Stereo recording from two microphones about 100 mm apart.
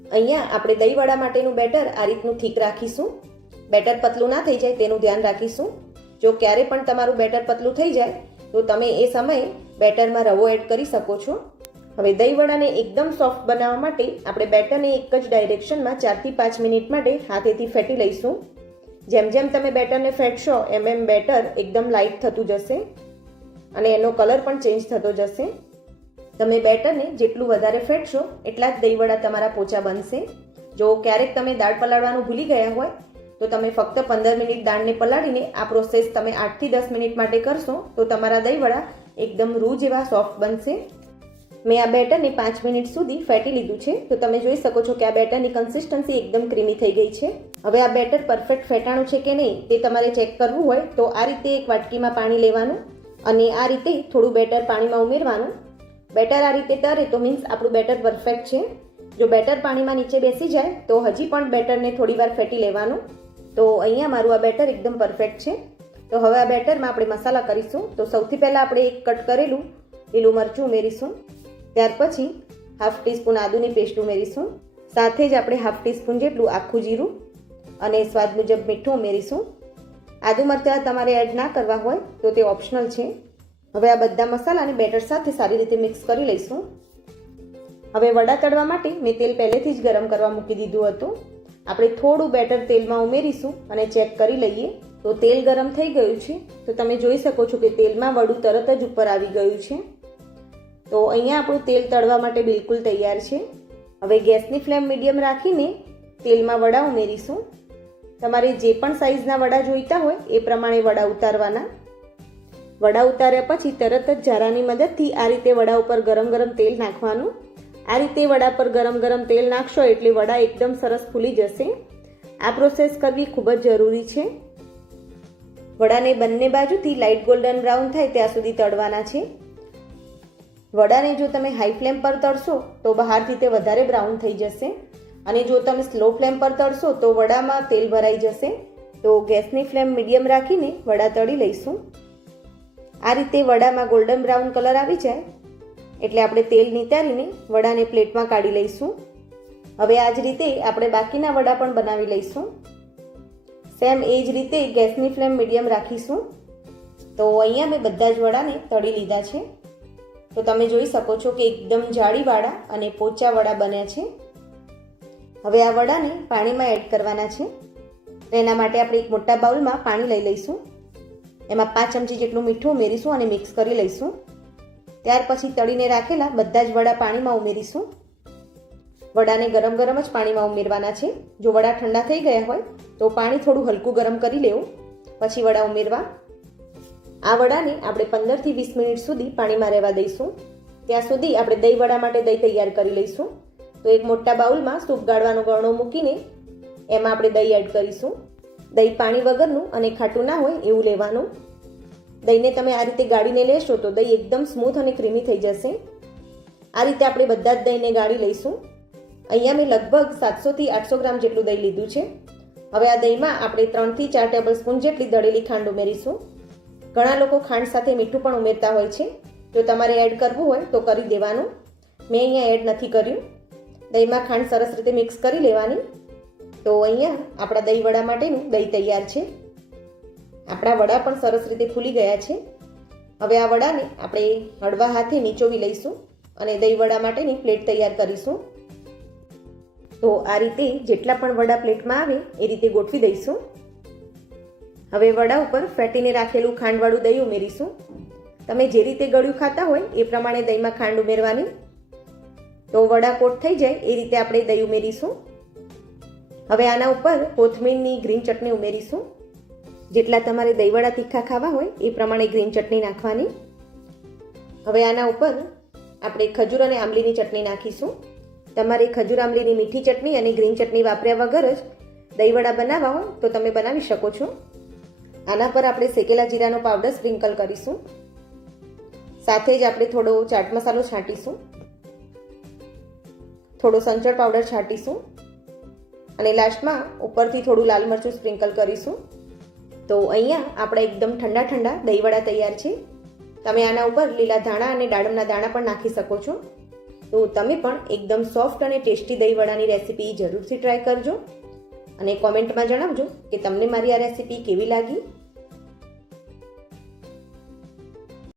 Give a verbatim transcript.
અહીંયા આપણે દહીંવડા માટેનું બેટર આ રીતનું થીક રાખીશું. બેટર પતલું ના થઈ જાય તેનું ધ્યાન રાખીશું. જો ક્યારે પણ તમારું બેટર પતલું થઈ જાય તો તમે એ સમયે બેટરમાં રવો એડ કરી શકો છો. હવે દહીંવડાને એકદમ સોફ્ટ બનાવવા માટે આપણે બેટરને એક જ ડાયરેક્શનમાં ચારથી પાંચ મિનિટ માટે હાથેથી ફેટી લઈશું. જેમ જેમ તમે બેટરને ફેટશો એમ એમ બેટર એકદમ લાઇટ થતું જશે અને એનો કલર પણ ચેન્જ થતો જશે. તમે બેટરને જેટલું વધારે ફેટશો એટલા જ દહીંવડા તમારા પોચા બનશે. જો ક્યારેક તમે દાળ પલાળવાનું ભૂલી ગયા હોય તો તમે ફક્ત પંદર મિનિટ દાળને પલાળીને આ પ્રોસેસ તમે આઠથી દસ મિનિટ માટે કરશો તો તમારા દહીંવડા એકદમ રૂ જેવા સોફ્ટ બનશે. મેં આ બેટરને પાંચ મિનિટ સુધી ફેટી લીધું છે તો તમે જોઈ શકો છો કે આ બેટરની કન્સિસ્ટન્સી એકદમ ક્રીમી થઈ ગઈ છે. હવે આ બેટર પરફેક્ટ ફેટાણું છે કે નહીં તે તમારે ચેક કરવું હોય તો આ રીતે એક વાટકીમાં પાણી લેવાનું અને આ રીતે થોડું બેટર પાણીમાં ઉમેરવાનું. બેટર આ રીતે તરે તો મીન્સ આપણું બેટર પરફેક્ટ છે. જો બેટર પાણીમાં નીચે બેસી જાય તો હજી પણ બેટરને થોડીવાર ફેટી લેવાનું. તો અહીંયા મારું આ બેટર એકદમ પરફેક્ટ છે. તો હવે આ બેટરમાં આપણે મસાલા કરીશું. તો સૌથી પહેલાં આપણે એક કટ કરેલું લીલું મરચું ઉમેરીશું. ત્યાર પછી હાફ ટીસ્પૂન આદુની પેસ્ટ ઉમેરીશું. સાથે જ આપણે હાફ ટીસ્પૂન જેટલું આખું જીરું અને સ્વાદ મુજબ મીઠું ઉમેરીશું. આદુ મરચાં તમારે એડ ના કરવા હોય તો તે ઓપ્શનલ છે. હવે આ બધા મસાલાને બેટર સાથે સારી રીતે મિક્સ કરી લઈશું. હવે વડા તળવા માટે મેં તેલ પહેલેથી જ ગરમ કરવા મૂકી દીધું હતું. આપણે થોડું બેટર તેલમાં ઉમેરીશું અને ચેક કરી લઈએ. તો તેલ ગરમ થઈ ગયું છે તો તમે જોઈ શકો છો કે તેલમાં વડું તરત જ ઉપર આવી ગયું છે. તો અહીંયા આપણું તેલ તળવા માટે બિલકુલ તૈયાર છે. હવે ગેસની ફ્લેમ મીડિયમ રાખીને તેલમાં વડા ઉમેરીશું. તમારે જે પણ સાઇઝના વડા જોઈતા હોય એ પ્રમાણે વડા ઉતારવાના. વડા ઉતાર્યા પછી તરત જ જારાની મદદથી આ રીતે વડા ઉપર ગરમ ગરમ તેલ નાખવાનું. આ રીતે વડા પર ગરમ ગરમ તેલ નાખશો એટલે વડા એકદમ સરસ ફૂલી જશે. આ પ્રોસેસ કરવી ખૂબ જ જરૂરી છે. વડાને બંને બાજુથી લાઇટ ગોલ્ડન બ્રાઉન થાય ત્યાં સુધી તળવાના છે. વડાને જો તમે હાઈ ફ્લેમ પર તળશો તો બહારથી તે વધારે બ્રાઉન થઈ જશે અને જો તમે સ્લો ફ્લેમ પર તળશો તો વડામાં તેલ ભરાઈ જશે. તો ગેસની ફ્લેમ મીડિયમ રાખીને વડા તળી લઈશું. આ રીતે વડામાં ગોલ્ડન બ્રાઉન કલર આવી જાય એટલે આપણે તેલ નિતારીને વડાને પ્લેટમાં કાઢી લઈશું. હવે આ જ રીતે આપણે બાકીના વડા પણ બનાવી લઈશું. સેમ એ જ રીતે ગેસની ફ્લેમ મીડિયમ રાખીશું. તો અહીંયા મેં બધા જ વડાને તળી લીધા છે. તો તમે જોઈ શકો છો કે એકદમ જાળીવાળા અને પોચા વડા બન્યા છે. હવે આ વડાને પાણીમાં એડ કરવાના છે. એના માટે આપણે એક મોટા બાઉલમાં પાણી લઈ લઈશું. એમાં પાંચ ચમચી જેટલું મીઠું ઉમેરીશું અને મિક્સ કરી લઈશું. ત્યાર પછી તળીને રાખેલા બધા જ વડા પાણીમાં ઉમેરીશું. વડાને ગરમ ગરમ જ પાણીમાં ઉમેરવાના છે. જો વડા ઠંડા થઈ ગયા હોય તો પાણી થોડું હલકું ગરમ કરી લેવું, પછી વડા ઉમેરવા. આ વડાને આપણે પંદરથી વીસ મિનિટ સુધી પાણીમાં રહેવા દઈશું. ત્યાં સુધી આપણે દહીં વડા માટે દહીં તૈયાર કરી લઈશું. તો એક મોટા બાઉલમાં સૂપ ગાળવાનો ગળણો મૂકીને એમાં આપણે દહીં એડ કરીશું. દહીં પાણી વગરનું અને ખાટું ના હોય એવું લેવાનું. દહીંને તમે આ રીતે ગાળીને લેશો તો દહીં એકદમ સ્મૂથ અને ક્રીમી થઈ જશે. આ રીતે આપણે બધા જ દહીંને ગાળી લઈશું. અહીંયા મેં લગભગ સાતસોથી આઠસો ગ્રામ જેટલું દહીં લીધું છે. હવે આ દહીંમાં આપણે ત્રણથી ચાર ટેબલ સ્પૂન જેટલી દળેલી ખાંડ ઉમેરીશું. ઘણા લોકો ખાંડ સાથે મીઠું પણ ઉમેરતા હોય છે. જો તમારે એડ કરવું હોય તો કરી દેવાનું. મેં અહીંયા એડ નથી કર્યું. દહીંમાં ખાંડ સરસ રીતે મિક્સ કરી લેવાની. તો અહીંયા આપણા દહીં વડા માટેનું દહીં તૈયાર છે. આપણા વડા પણ સરસ રીતે ફૂલી ગયા છે. હવે આ વડાને આપણે હળવા હાથે નીચોવી લઈશું અને દહીં વડા માટેની પ્લેટ તૈયાર કરીશું. તો આ રીતે જેટલા પણ વડા પ્લેટમાં આવે એ રીતે ગોઠવી દઈશું. હવે વડા ઉપર ફેટીને રાખેલું ખાંડવાળું દહીં ઉમેરીશું. તમે જે રીતે ગળ્યું ખાતા હોય એ પ્રમાણે દહીંમાં ખાંડ ઉમેરવાની. તો વડા કોટ થઈ જાય એ રીતે આપણે દહીં ઉમેરીશું. હવે આના ઉપર કોથમીરની ગ્રીન ચટણી ઉમેરીશું. જેટલા તમારે દહીંવડા તીખા ખાવા હોય એ પ્રમાણે ગ્રીન ચટણી નાખવાની. હવે આના ઉપર આપણે ખજૂર અને આંબલીની ચટણી નાખીશું. તમારે ખજૂર આંબલીની મીઠી ચટણી અને ગ્રીન ચટણી વાપર્યા વગર જ દહીંવડા બનાવવા હોય તો તમે બનાવી શકો છો. આના પર આપણે શેકેલા જીરાનો પાવડર સ્પ્રિંકલ કરીશું. સાથે જ આપણે થોડો ચાટ મસાલો છાંટીશું, થોડો સંચળ પાવડર છાંટીશું અને લાસ્ટમાં ઉપરથી થોડું લાલ મરચું સ્પ્રિંકલ કરીશું. તો અહીંયા આપણે એકદમ ઠંડા ઠંડા દહીંવડા તૈયાર છે. તમે આના ઉપર લીલા ધાણા અને દાડમના દાણા પણ નાખી શકો છો. તો તમે પણ એકદમ સોફ્ટ અને ટેસ્ટી દહીંવડાની રેસીપી જરૂરથી ટ્રાય કરજો અને કોમેન્ટમાં જણાવજો કે તમને મારી આ રેસીપી કેવી લાગી.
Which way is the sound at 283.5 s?
40° right (ahead or behind).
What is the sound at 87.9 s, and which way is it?
A woman's voice, 35° right (ahead or behind).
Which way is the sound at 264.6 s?
45° right (ahead or behind).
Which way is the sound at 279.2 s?
40° right (ahead or behind).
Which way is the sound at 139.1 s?
25° right (ahead or behind).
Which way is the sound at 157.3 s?
40° right (ahead or behind).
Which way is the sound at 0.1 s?
45° right (ahead or behind).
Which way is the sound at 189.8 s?
40° right (ahead or behind).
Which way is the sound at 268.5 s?
30° right (ahead or behind).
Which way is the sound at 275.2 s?
45° right (ahead or behind).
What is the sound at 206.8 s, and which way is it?
A woman's voice, 45° right (ahead or behind).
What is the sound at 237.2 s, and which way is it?
A woman's voice, 45° right (ahead or behind).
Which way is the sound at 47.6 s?
40° right (ahead or behind).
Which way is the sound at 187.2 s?
40° right (ahead or behind).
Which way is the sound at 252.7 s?
35° right (ahead or behind).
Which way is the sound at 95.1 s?
30° right (ahead or behind).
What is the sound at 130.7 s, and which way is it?
A woman's voice, 35° right (ahead or behind).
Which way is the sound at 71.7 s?
35° right (ahead or behind).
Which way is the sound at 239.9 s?
40° right (ahead or behind).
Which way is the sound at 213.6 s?
45° right (ahead or behind).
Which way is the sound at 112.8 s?
25° right (ahead or behind).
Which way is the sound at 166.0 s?
40° right (ahead or behind).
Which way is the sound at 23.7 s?
35° right (ahead or behind).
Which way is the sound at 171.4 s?
45° right (ahead or behind).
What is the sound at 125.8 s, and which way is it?
A woman's voice, 20° right (ahead or behind).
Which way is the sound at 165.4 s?
40° right (ahead or behind).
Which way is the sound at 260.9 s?
30° right (ahead or behind).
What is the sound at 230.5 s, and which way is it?
A woman's voice, 45° right (ahead or behind).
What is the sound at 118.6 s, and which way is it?
A woman's voice, 20° right (ahead or behind).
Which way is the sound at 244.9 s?
25° right (ahead or behind).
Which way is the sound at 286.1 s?
40° right (ahead or behind).